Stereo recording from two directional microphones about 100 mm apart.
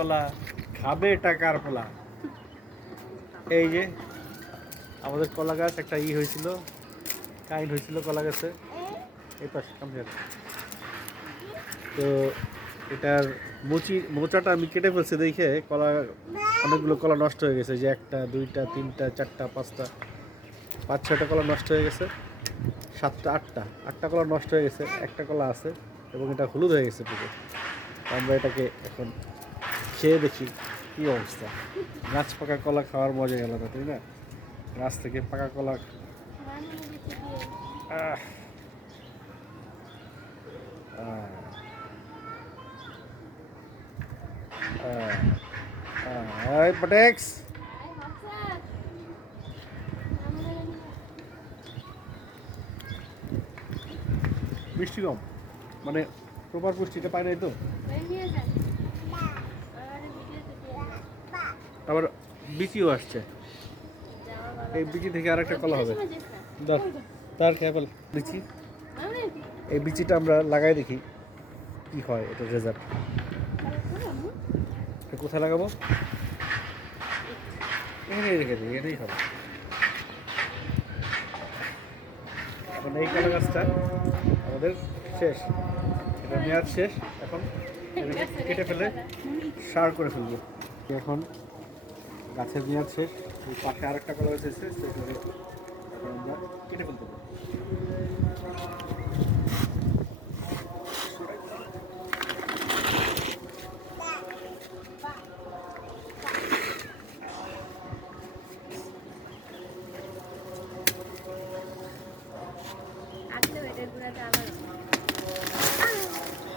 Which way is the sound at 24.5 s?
45° right (ahead or behind).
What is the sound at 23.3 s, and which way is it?
Speech, 40° right (ahead or behind).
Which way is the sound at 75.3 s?
35° left (ahead or behind).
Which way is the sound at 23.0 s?
40° right (ahead or behind).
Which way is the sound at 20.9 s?
35° right (ahead or behind).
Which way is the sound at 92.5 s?
20° left (ahead or behind).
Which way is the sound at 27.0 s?
10° left (ahead or behind).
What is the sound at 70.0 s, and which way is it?
Speech, 30° left (ahead or behind).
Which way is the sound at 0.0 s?
25° left (ahead or behind).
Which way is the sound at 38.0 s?
20° left (ahead or behind).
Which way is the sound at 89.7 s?
20° left (ahead or behind).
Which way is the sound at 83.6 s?
15° left (ahead or behind).